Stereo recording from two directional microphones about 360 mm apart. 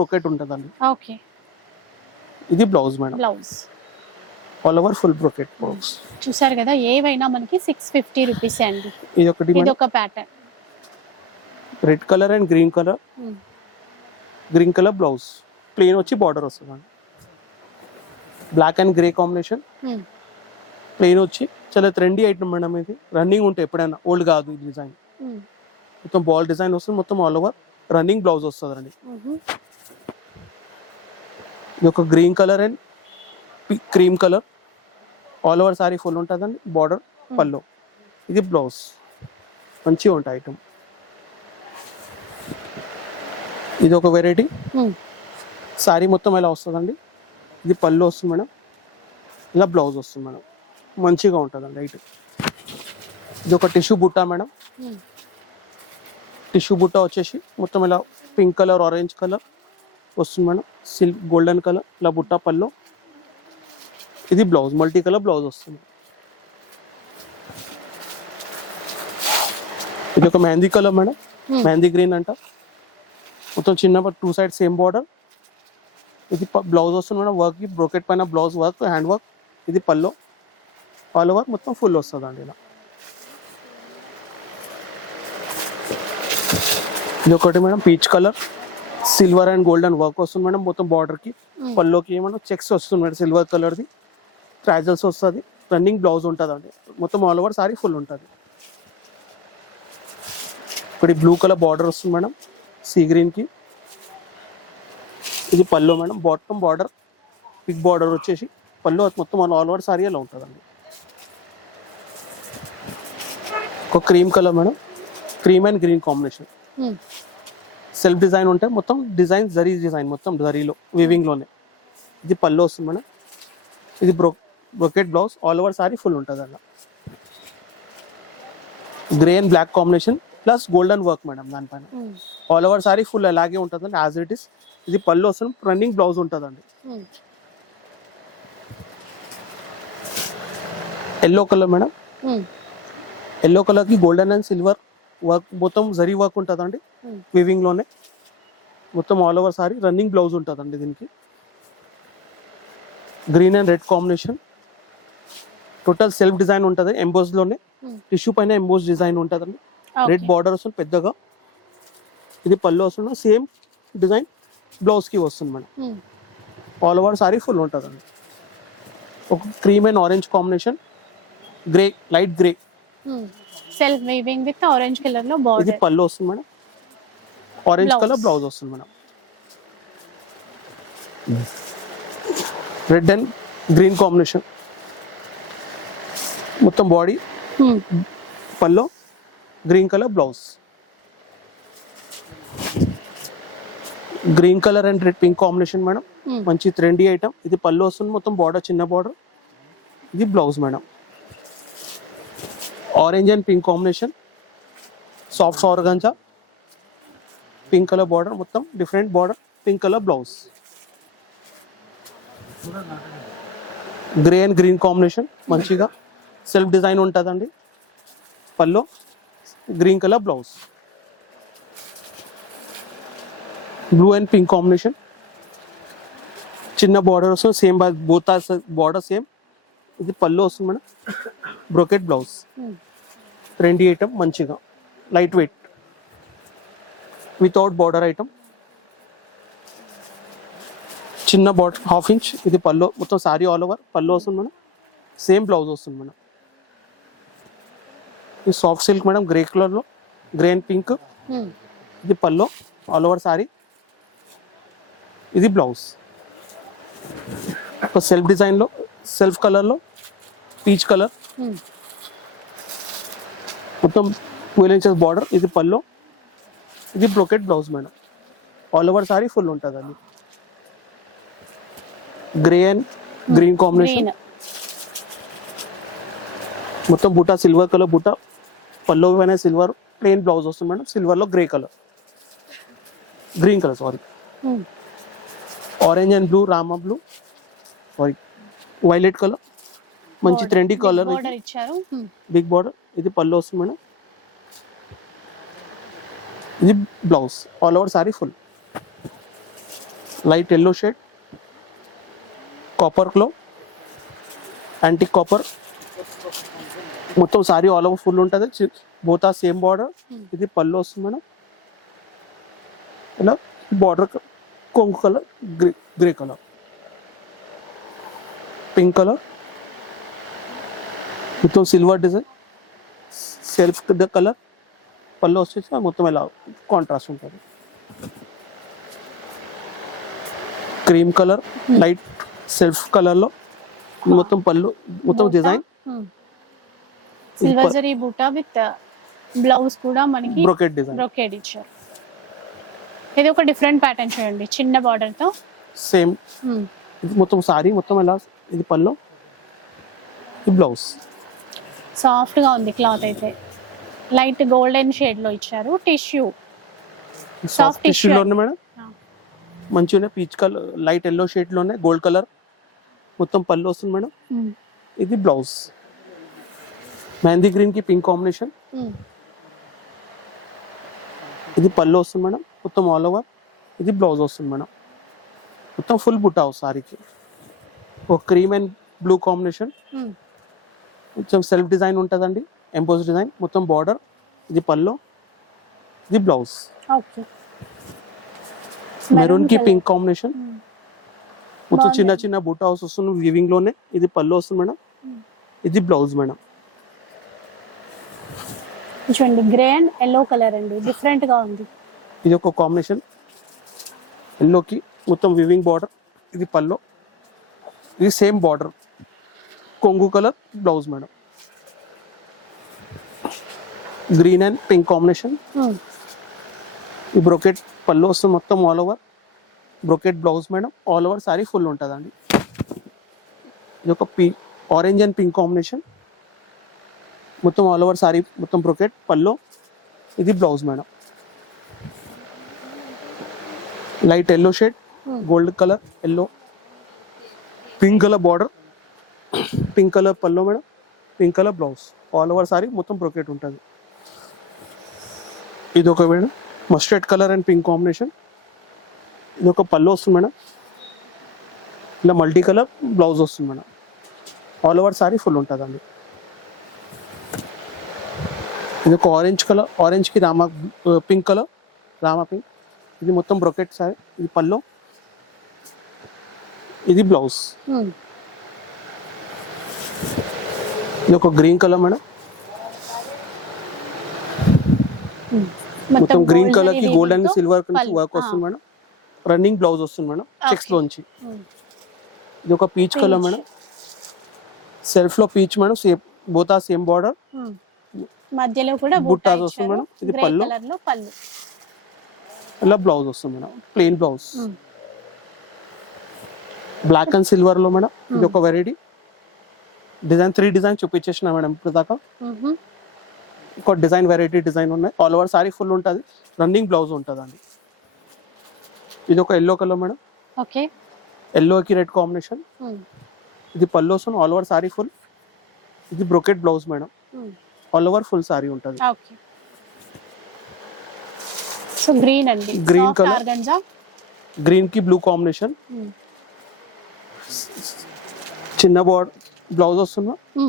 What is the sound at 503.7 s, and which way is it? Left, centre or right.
Speech, centre.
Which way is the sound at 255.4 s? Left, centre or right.
Centre.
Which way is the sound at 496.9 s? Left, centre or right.
Centre.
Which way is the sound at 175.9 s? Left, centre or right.
Centre.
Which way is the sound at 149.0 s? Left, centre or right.
Centre.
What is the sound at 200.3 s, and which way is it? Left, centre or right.
Speech, centre.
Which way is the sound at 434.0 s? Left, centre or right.
Centre.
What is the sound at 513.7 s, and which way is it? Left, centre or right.
Speech, centre.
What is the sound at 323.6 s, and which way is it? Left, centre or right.
Speech, centre.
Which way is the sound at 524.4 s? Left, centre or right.
Centre.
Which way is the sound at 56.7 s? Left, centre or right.
Centre.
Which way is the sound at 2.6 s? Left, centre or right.
Centre.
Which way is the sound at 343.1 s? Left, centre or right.
Centre.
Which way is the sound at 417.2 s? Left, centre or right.
Centre.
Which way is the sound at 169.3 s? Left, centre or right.
Centre.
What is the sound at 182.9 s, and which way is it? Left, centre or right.
Speech, centre.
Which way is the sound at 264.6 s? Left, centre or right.
Centre.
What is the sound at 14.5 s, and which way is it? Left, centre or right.
Speech, centre.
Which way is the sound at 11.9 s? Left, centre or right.
Centre.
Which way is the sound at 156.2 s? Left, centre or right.
Centre.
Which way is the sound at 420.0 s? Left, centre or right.
Centre.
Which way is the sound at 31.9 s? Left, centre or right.
Centre.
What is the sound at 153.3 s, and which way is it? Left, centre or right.
Speech, centre.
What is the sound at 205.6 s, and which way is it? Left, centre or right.
Speech, centre.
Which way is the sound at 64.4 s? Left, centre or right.
Centre.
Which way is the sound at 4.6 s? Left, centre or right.
Centre.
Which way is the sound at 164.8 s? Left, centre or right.
Centre.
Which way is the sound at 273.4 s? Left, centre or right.
Centre.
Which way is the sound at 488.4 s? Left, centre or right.
Centre.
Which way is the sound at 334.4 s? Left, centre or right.
Centre.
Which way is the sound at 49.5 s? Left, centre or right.
Centre.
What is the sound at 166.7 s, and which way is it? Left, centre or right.
Speech, centre.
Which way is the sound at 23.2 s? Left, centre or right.
Left.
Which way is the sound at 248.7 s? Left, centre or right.
Centre.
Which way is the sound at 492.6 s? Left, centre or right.
Centre.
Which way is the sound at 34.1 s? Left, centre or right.
Centre.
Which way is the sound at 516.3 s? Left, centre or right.
Centre.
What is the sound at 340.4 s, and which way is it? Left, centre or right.
Speech, centre.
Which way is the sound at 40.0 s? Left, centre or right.
Centre.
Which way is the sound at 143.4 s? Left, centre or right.
Centre.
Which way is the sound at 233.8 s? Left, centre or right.
Centre.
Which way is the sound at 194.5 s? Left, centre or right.
Centre.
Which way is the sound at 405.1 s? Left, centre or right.
Centre.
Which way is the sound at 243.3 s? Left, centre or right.
Centre.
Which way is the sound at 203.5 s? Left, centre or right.
Centre.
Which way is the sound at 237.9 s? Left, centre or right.
Centre.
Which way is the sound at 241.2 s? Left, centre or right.
Centre.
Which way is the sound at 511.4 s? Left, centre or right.
Centre.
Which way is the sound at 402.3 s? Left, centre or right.
Centre.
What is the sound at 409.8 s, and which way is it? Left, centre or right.
A woman's voice, centre.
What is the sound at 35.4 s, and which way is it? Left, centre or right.
Speech, centre.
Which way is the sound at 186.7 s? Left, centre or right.
Centre.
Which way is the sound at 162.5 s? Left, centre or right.
Centre.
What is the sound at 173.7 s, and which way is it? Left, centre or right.
Speech, centre.